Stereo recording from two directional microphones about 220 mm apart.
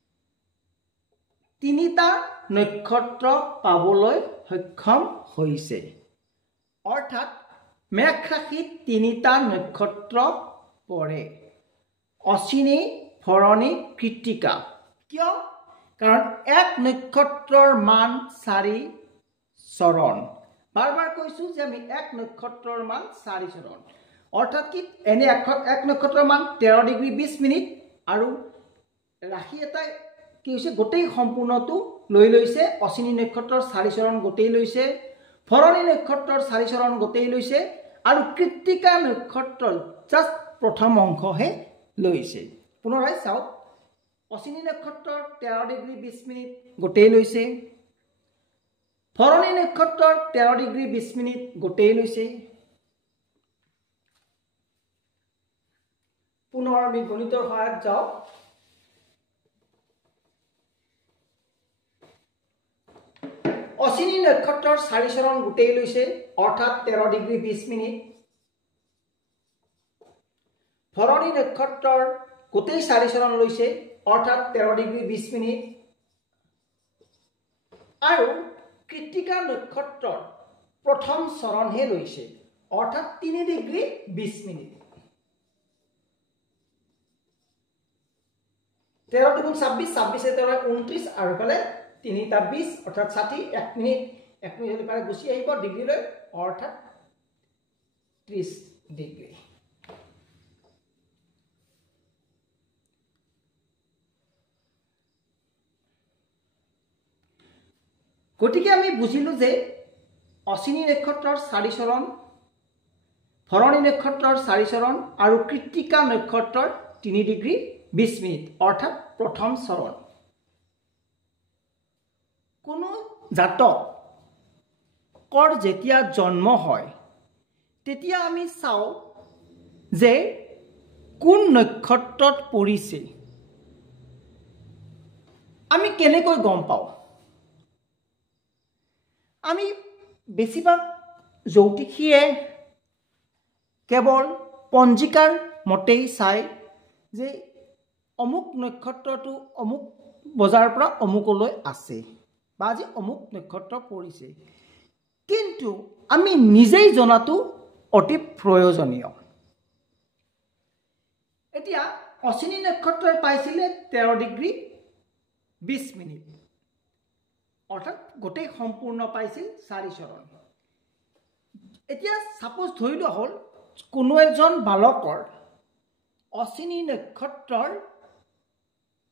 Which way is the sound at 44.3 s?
50° right (ahead or behind).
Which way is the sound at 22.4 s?
50° right (ahead or behind).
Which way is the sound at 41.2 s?
35° right (ahead or behind).